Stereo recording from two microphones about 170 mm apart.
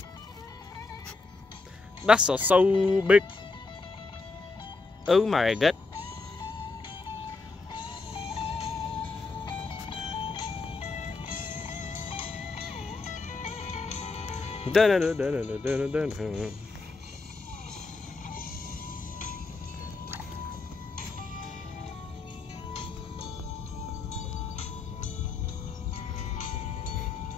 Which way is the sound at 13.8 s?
40° left (ahead or behind).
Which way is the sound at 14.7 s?
Centre (ahead or behind).